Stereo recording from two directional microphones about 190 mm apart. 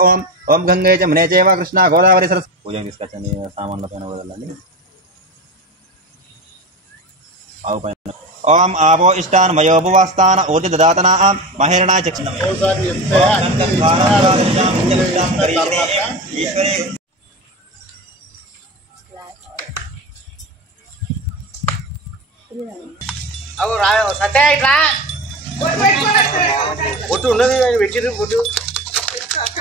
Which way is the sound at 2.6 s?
30° right (ahead or behind).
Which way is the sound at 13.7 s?
30° right (ahead or behind).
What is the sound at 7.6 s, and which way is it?
Speech, 35° right (ahead or behind).